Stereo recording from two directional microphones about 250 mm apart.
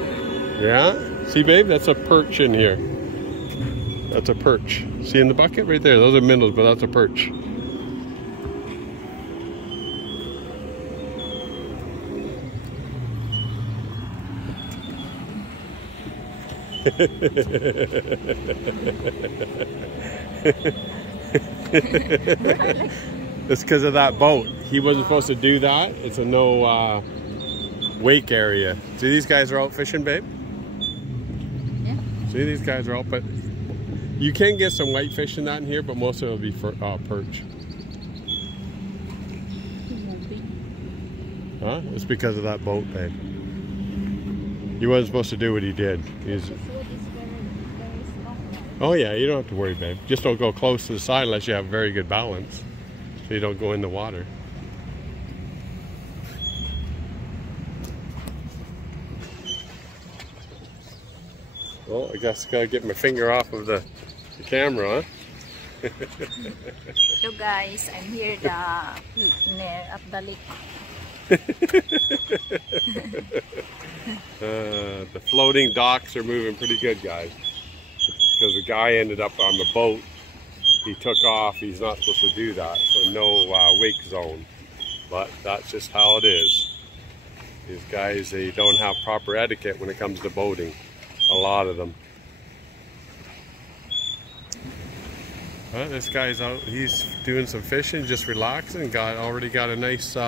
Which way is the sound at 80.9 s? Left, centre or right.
Centre.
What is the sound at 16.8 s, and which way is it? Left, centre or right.
Speech, right.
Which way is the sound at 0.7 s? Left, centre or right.
Centre.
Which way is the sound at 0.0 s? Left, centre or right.
Left.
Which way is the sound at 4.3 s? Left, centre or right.
Right.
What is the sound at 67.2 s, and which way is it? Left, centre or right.
Speech, centre.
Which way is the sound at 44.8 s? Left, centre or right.
Centre.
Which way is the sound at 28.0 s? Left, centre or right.
Centre.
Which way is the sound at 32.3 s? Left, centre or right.
Centre.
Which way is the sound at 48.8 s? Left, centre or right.
Centre.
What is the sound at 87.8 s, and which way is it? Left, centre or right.
Speech, centre.